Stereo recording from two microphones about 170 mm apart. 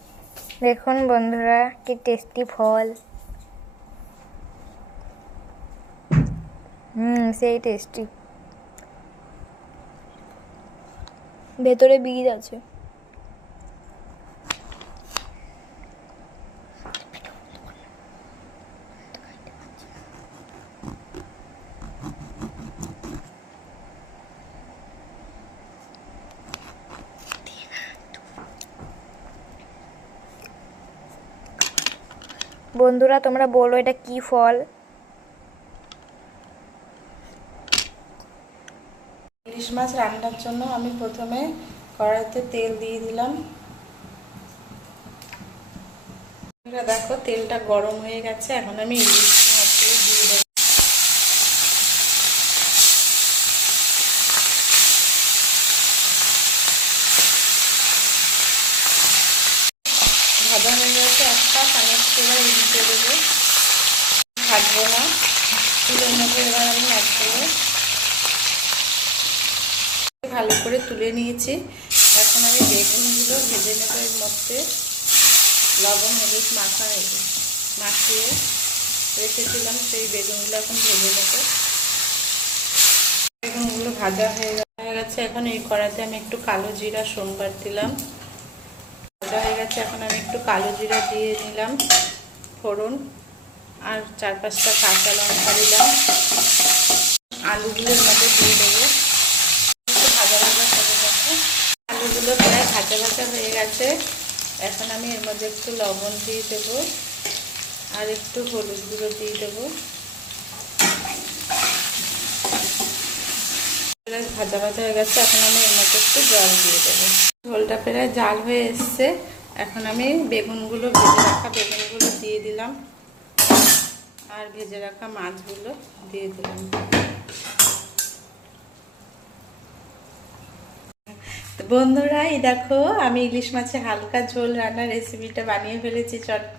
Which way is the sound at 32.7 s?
15° left (ahead or behind).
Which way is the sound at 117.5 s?
Centre (ahead or behind).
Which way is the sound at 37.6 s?
25° left (ahead or behind).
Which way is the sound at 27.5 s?
90° left.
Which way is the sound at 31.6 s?
30° left (ahead or behind).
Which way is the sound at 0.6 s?
15° left (ahead or behind).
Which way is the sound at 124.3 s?
Centre (ahead or behind).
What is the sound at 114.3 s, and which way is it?
Snake, 10° right (ahead or behind).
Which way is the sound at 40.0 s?
5° right (ahead or behind).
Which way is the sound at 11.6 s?
30° left (ahead or behind).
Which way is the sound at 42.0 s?
5° right (ahead or behind).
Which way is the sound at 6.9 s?
15° left (ahead or behind).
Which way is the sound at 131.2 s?
Centre (ahead or behind).